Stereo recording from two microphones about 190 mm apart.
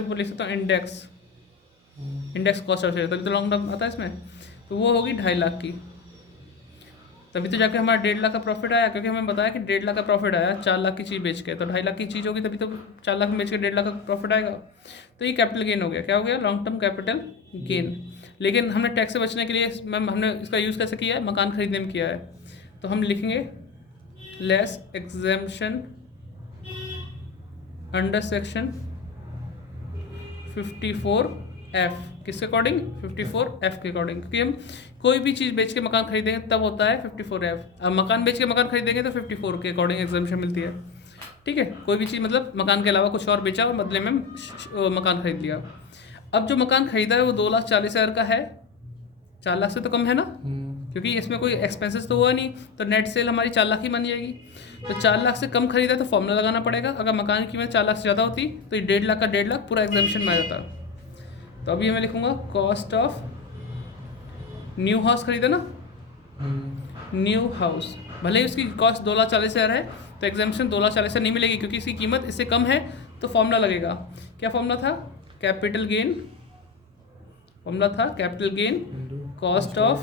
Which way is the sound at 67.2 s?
65° left (ahead or behind).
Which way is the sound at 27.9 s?
70° left (ahead or behind).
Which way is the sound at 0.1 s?
65° left (ahead or behind).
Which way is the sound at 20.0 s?
70° left (ahead or behind).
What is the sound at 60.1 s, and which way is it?
A man's voice, 70° left (ahead or behind).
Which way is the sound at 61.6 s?
70° left (ahead or behind).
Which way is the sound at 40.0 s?
65° left (ahead or behind).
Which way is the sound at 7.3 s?
70° left (ahead or behind).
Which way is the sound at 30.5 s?
70° left (ahead or behind).